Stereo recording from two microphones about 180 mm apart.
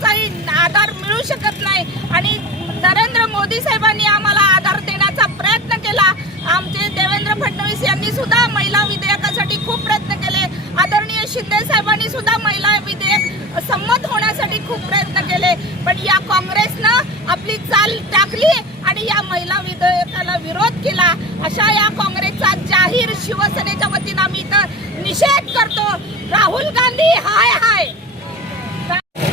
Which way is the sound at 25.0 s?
Centre (ahead or behind).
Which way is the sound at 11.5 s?
25° right (ahead or behind).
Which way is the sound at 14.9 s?
25° right (ahead or behind).